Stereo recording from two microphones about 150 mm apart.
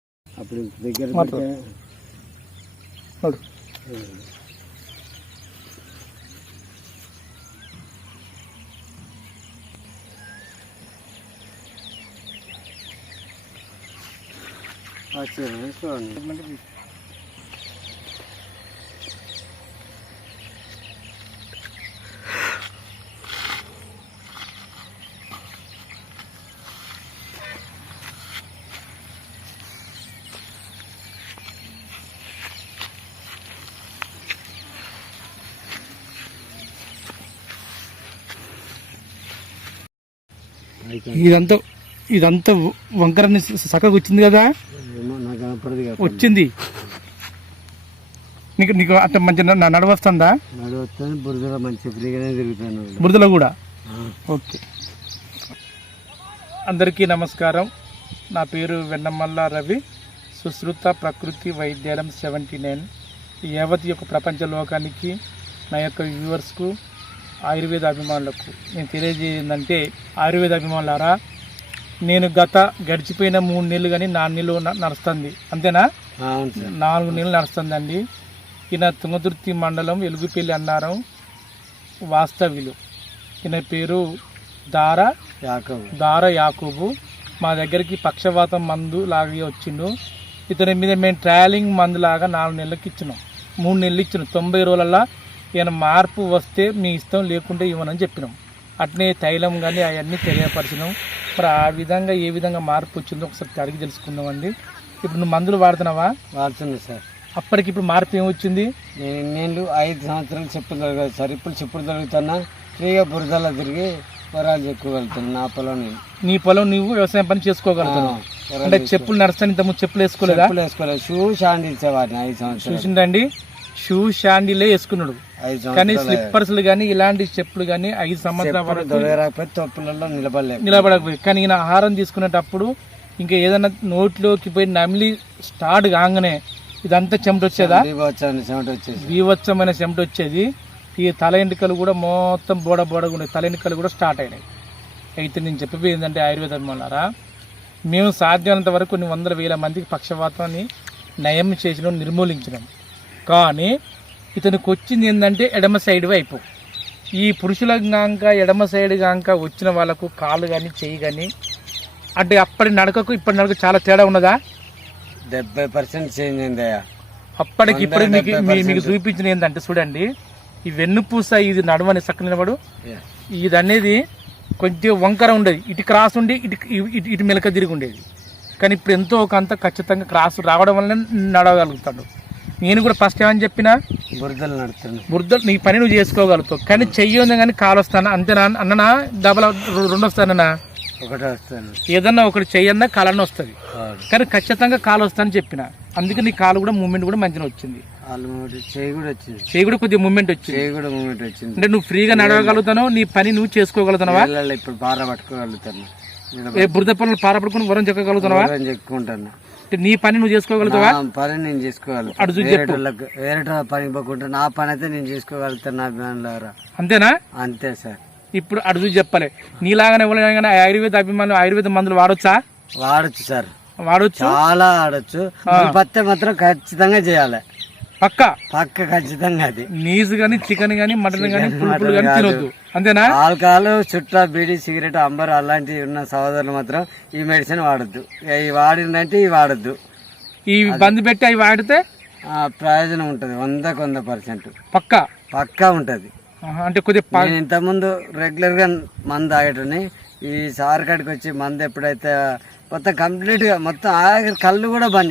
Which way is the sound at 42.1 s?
80° right.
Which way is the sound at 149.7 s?
5° right (ahead or behind).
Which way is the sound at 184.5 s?
10° right (ahead or behind).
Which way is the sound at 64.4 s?
10° right (ahead or behind).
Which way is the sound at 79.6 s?
20° right (ahead or behind).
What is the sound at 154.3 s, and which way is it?
Speech, 30° right (ahead or behind).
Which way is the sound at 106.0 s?
15° right (ahead or behind).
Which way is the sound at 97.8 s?
Centre (ahead or behind).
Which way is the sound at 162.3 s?
5° left (ahead or behind).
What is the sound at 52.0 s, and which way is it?
Speech, centre (ahead or behind).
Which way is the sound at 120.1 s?
15° right (ahead or behind).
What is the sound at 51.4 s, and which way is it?
Speech, 15° right (ahead or behind).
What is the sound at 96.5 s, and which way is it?
Speech, 30° right (ahead or behind).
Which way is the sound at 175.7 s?
25° left (ahead or behind).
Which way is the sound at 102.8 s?
Centre (ahead or behind).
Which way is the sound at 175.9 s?
5° left (ahead or behind).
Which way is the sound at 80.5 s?
10° right (ahead or behind).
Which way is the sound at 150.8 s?
Centre (ahead or behind).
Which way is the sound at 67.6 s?
20° right (ahead or behind).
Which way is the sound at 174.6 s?
5° left (ahead or behind).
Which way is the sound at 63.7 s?
5° left (ahead or behind).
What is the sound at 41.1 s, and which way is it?
Speech, 90° right.